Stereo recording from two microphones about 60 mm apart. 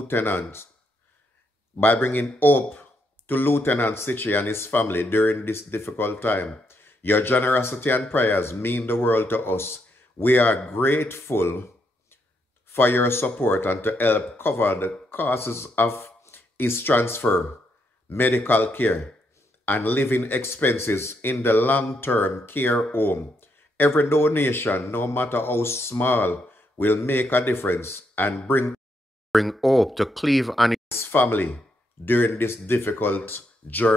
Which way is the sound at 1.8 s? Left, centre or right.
Left.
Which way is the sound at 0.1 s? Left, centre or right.
Left.